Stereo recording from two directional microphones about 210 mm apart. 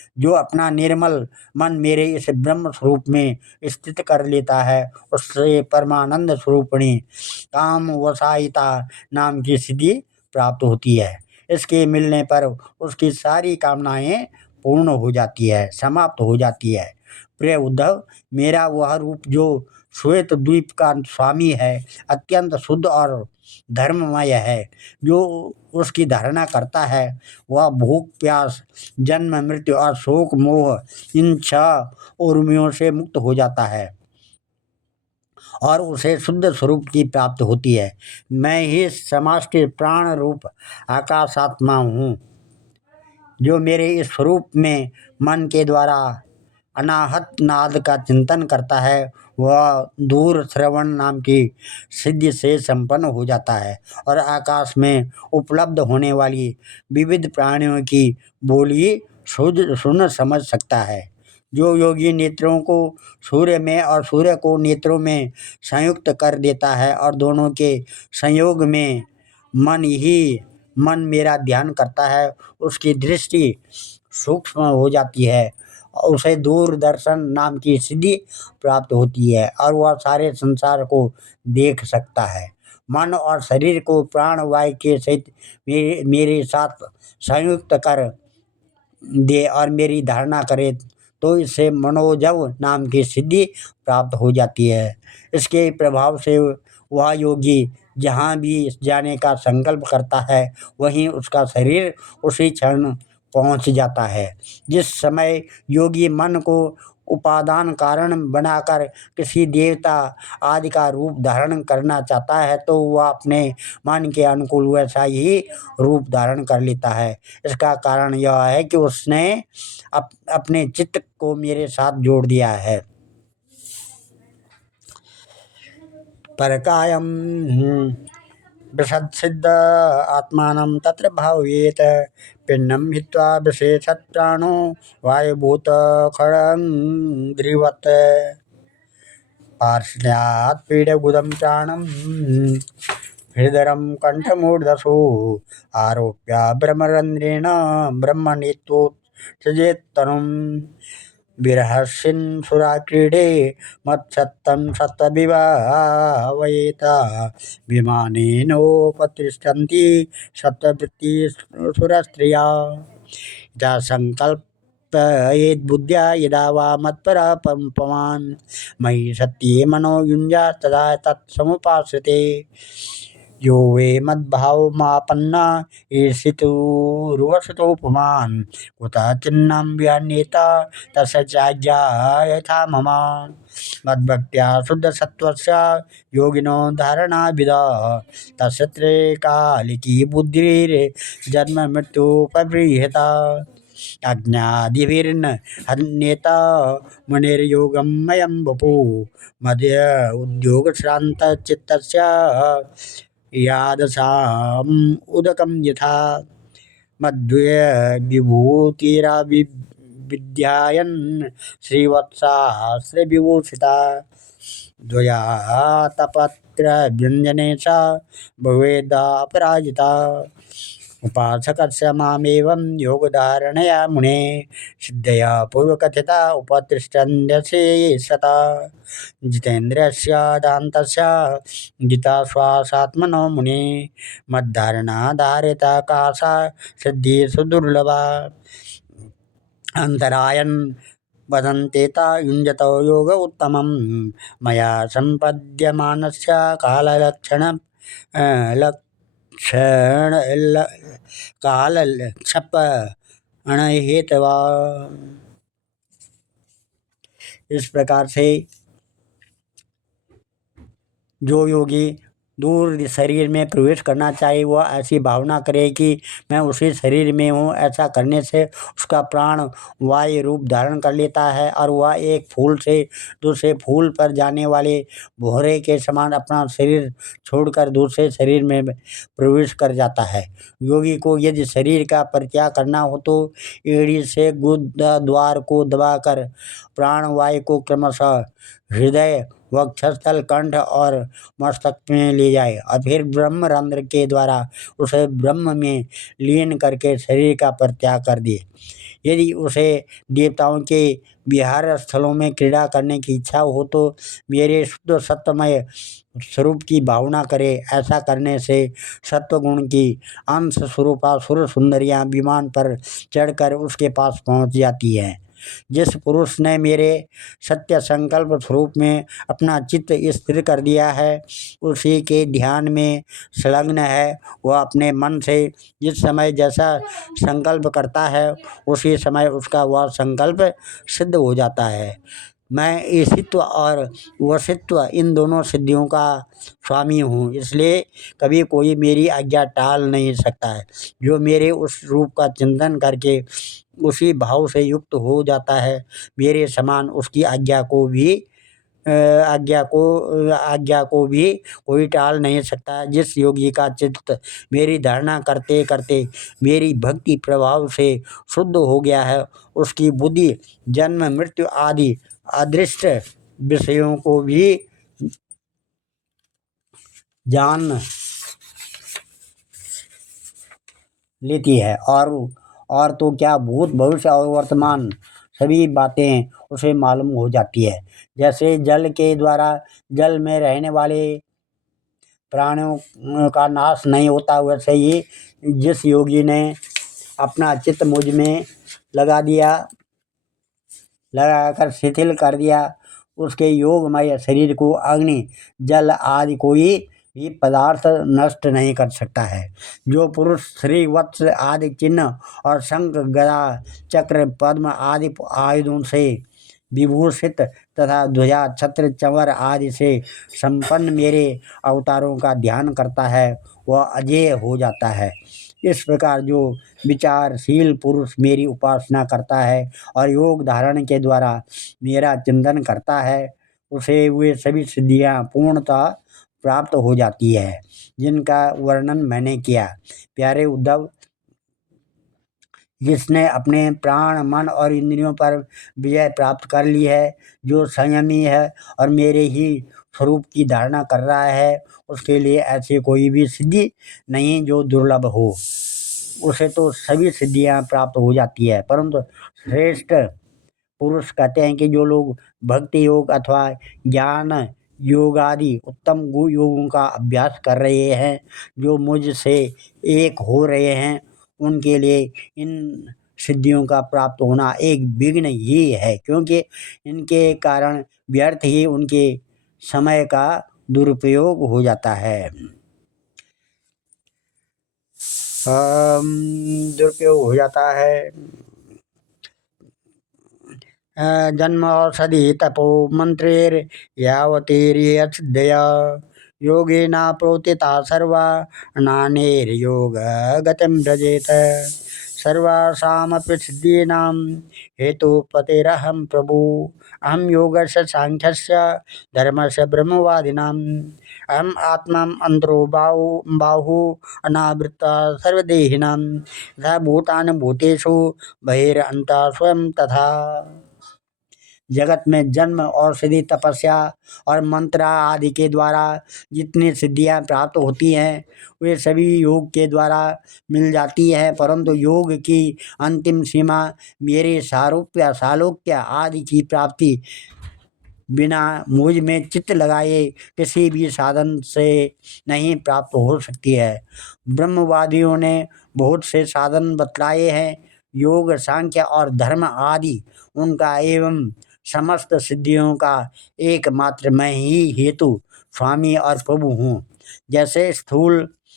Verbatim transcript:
जो अपना निर्मल मन मेरे इस ब्रह्म स्वरूप में स्थित कर लेता है उससे परमानंद स्वरूपिणी काम वसायिता नाम की सिद्धि प्राप्त होती है। इसके मिलने पर उसकी सारी कामनाएं पूर्ण हो जाती है, समाप्त हो जाती है। प्रिय उद्धव, मेरा वह रूप जो श्वेत द्वीप का स्वामी है अत्यंत शुद्ध और धर्ममय है। जो उसकी धारणा करता है वह भूख प्यास जन्म मृत्यु और शोक मोह इन छह उर्मियों से मुक्त हो जाता है और उसे शुद्ध स्वरूप की प्राप्ति होती है। मैं ही समष्टि प्राण रूप आकाशात्मा हूँ जो मेरे इस स्वरूप में मन के द्वारा अनाहत नाद का चिंतन करता है वह दूर श्रवण नाम की सिद्धि से संपन्न हो जाता है और आकाश में उपलब्ध होने वाली विविध प्राणियों की बोली सुन समझ सकता है। जो योगी नेत्रों को सूर्य में और सूर्य को नेत्रों में संयुक्त कर देता है और दोनों के संयोग में मन ही मन मेरा ध्यान करता है उसकी दृष्टि सूक्ष्म हो जाती है, उसे दूरदर्शन नाम की सिद्धि प्राप्त होती है और वह सारे संसार को देख सकता है। मन और शरीर को प्राण वायु के सहित मेरे, मेरे साथ संयुक्त कर दे और मेरी धारणा करे तो इससे मनोजव नाम की सिद्धि प्राप्त हो जाती है। इसके प्रभाव से वह योगी जहाँ भी जाने का संकल्प करता है वहीं उसका शरीर उसी क्षण पहुँच जाता है। जिस समय योगी मन को उपादान कारण बनाकर किसी देवता आदि का रूप धारण करना चाहता है तो वह अपने मन के अनुकूल वैसा ही रूप धारण कर लेता है। इसका कारण यह है कि उसने अप, अपने चित्त को मेरे साथ जोड़ दिया है। परकायम विशद सिद्ध आत्मानं तत्र भावेत पिंडम हित्वा विशेषत प्राणो वायुभूत खड़ंग्रीवत पार्श्ल्यात् पीडगुदं प्राणं हृदरं कंठमूर्धसो आरोप्य ब्रह्मरंध्रेण ब्रह्मणित्वोत्सजेत् तनुं विरहस्यन् सुराक्रीडे मत्सत्तं सत्त्वविभावयेत विमानेनोपतिष्ठन्ति सत्त्ववृत्ति सुरस्त्रिया यदा संकल्पयेत् बुद्ध्या यदा वा मत्परः पमान् मयि सत्ये मनो युञ्जात् तदा तत्समुपाश्रिते यो वे मद्भावमापन्ना ईर्षितोरुवसतोपमान् कुतः चिन्नं व्यान्येता तस्य चाज्ञा यथा मम मद्भक्त्या शुद्धसत्त्वस्य योगिनो धारणाभिदः तस्य त्रैकालिकी बुद्धिर्जन्म मृत्युपबृहता अज्ञादिभिर्न हन्येता मुनिर्योगं मयं वपु मध्य उद्योगश्रान्तचित्तस्य यादसाम् उदकं यथा मद्वय विभूतिराविद्यायन् श्रीवत्साश्रविभूषिता द्वया तपत्र व्यञ्जने च भवेदापराजिता उपासकस्य मामेवं योगधारणया मुने सिद्धया पूर्वकथिता उपतिष्ठन्यसे सता जितेन्द्रियस्य दान्तस्य जिता श्वासात्मनो मुने मद्धारणा धारिता कासा सिद्धि सुदुर्लभा अंतरायन् वदन्तेता युञ्जतो योग उत्तमं मया सम्पद्यमानस्य काललक्षण क्षण काल क्षप अणहेतवा। इस प्रकार से जो योगी दूर शरीर में प्रवेश करना चाहे वह ऐसी भावना करे कि मैं उसी शरीर में हूँ। ऐसा करने से उसका प्राण वायु रूप धारण कर लेता है और वह एक फूल से दूसरे फूल पर जाने वाले भौरे के समान अपना शरीर छोड़कर दूसरे शरीर में प्रवेश कर जाता है। योगी को यदि शरीर का परित्याग करना हो तो एड़ी से गुदा द्वार को दबाकर प्राणवायु को क्रमशः हृदय, वक्षस्थल, कंठ और मस्तक में ले जाए और फिर ब्रह्म रंध्र के द्वारा उसे ब्रह्म में लीन करके शरीर का परित्याग कर दे। यदि उसे देवताओं के विहार स्थलों में क्रीड़ा करने की इच्छा हो तो मेरे शुद्ध सत्यमय स्वरूप की भावना करे। ऐसा करने से सत्वगुण की अंश स्वरूपा सुर सुंदरियाँ विमान पर चढ़कर उसके पास पहुँच जाती हैं। जिस पुरुष ने मेरे सत्य संकल्प स्वरूप में अपना चित्त स्थिर कर दिया है, उसी के ध्यान में संलग्न है, वह अपने मन से जिस समय जैसा संकल्प करता है उसी समय उसका वह संकल्प सिद्ध हो जाता है। मैं ईशित्व और वशित्व इन दोनों सिद्धियों का स्वामी हूँ, इसलिए कभी कोई मेरी आज्ञा टाल नहीं सकता है। जो मेरे उस रूप का चिंतन करके उसी भाव से युक्त हो जाता है, मेरे समान उसकी आज्ञा को भी आज्ञा को आज्ञा को भी कोई टाल नहीं सकता। जिस योगी का चित्त मेरी धारणा करते करते मेरी भक्ति प्रभाव से शुद्ध हो गया है, उसकी बुद्धि जन्म मृत्यु आदि अदृष्ट विषयों को भी जान लेती है और और तो क्या भूत भविष्य और वर्तमान सभी बातें उसे मालूम हो जाती है। जैसे जल के द्वारा जल में रहने वाले प्राणियों का नाश नहीं होता, वैसे ही जिस योगी ने अपना चित्त मुझ में लगा दिया लगाकर शिथिल कर दिया, उसके योगमय शरीर को अग्नि जल आदि कोई भी पदार्थ नष्ट नहीं कर सकता है। जो पुरुष श्री वत्स आदि चिन्ह और शंख गदा चक्र पद्म आदि आयुधों से विभूषित तथा ध्वजा छत्र चंवर आदि से संपन्न मेरे अवतारों का ध्यान करता है, वह अजेय हो जाता है। इस प्रकार जो विचारशील पुरुष मेरी उपासना करता है और योग धारण के द्वारा मेरा चिंतन करता है, उसे वे सभी सिद्धियां पूर्णतः प्राप्त हो जाती है जिनका वर्णन मैंने किया। प्यारे उद्धव, जिसने अपने प्राण मन और इंद्रियों पर विजय प्राप्त कर ली है, जो संयमी है और मेरे ही स्वरूप की धारणा कर रहा है, उसके लिए ऐसी कोई भी सिद्धि नहीं जो दुर्लभ हो। उसे तो सभी सिद्धियां प्राप्त हो जाती है, परंतु श्रेष्ठ पुरुष कहते हैं कि जो लोग भक्ति योग अथवा ज्ञान योग आदि उत्तम योगों का अभ्यास कर रहे हैं, जो मुझसे एक हो रहे हैं, उनके लिए इन सिद्धियों का प्राप्त होना एक विघ्न ही है, क्योंकि इनके कारण व्यर्थ ही उनके समय का दुरुपयोग हो जाता है दुरुपयोग हो जाता है जन्म औषधि तपो मंत्रेर यावतीर्यसिद्धया योगेना प्रोतिता सर्वा नानेर योग गतिम भजेत सर्वासामपि सिद्धीनां हेतुपतिरहं प्रभु अहं योगस्य सांख्यस्य धर्मस्य ब्रह्मवादिनाम् अहम् आत्मा अंतरो बाहु बाहु अनावृत्ता सर्वदेहिनां तथा भूतानि भूतेषु बहिरंतः स्वयं तथा। जगत में जन्म औषधि तपस्या और मंत्र आदि के द्वारा जितनी सिद्धियां प्राप्त होती हैं, वे सभी योग के द्वारा मिल जाती हैं, परंतु योग की अंतिम सीमा मेरे सारूप्य सालोक्य आदि की प्राप्ति बिना मुझ में चित्त लगाए किसी भी साधन से नहीं प्राप्त हो सकती है। ब्रह्मवादियों ने बहुत से साधन बतलाए हैं, योग सांख्य और धर्म आदि उनका एवं समस्त सिद्धियों का एकमात्र मैं ही हेतु स्वामी और प्रभु हूँ। जैसे स्थूल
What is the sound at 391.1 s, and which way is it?
Speech, 25° left (ahead or behind).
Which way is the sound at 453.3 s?
45° left (ahead or behind).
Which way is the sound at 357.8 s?
45° left (ahead or behind).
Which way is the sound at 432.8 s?
50° left (ahead or behind).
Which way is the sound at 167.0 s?
40° left (ahead or behind).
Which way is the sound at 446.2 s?
55° left (ahead or behind).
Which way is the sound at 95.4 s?
30° left (ahead or behind).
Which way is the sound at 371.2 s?
15° left (ahead or behind).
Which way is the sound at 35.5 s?
45° left (ahead or behind).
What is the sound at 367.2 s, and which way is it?
Speech, 30° left (ahead or behind).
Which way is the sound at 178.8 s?
45° left (ahead or behind).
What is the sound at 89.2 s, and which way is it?
Speech, 35° left (ahead or behind).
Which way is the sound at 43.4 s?
40° left (ahead or behind).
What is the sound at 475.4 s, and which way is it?
Speech, 55° left (ahead or behind).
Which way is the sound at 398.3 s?
40° left (ahead or behind).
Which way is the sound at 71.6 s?
40° left (ahead or behind).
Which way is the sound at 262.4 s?
45° left (ahead or behind).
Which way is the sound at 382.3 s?
25° left (ahead or behind).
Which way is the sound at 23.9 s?
40° left (ahead or behind).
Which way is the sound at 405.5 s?
50° left (ahead or behind).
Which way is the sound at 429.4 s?
50° left (ahead or behind).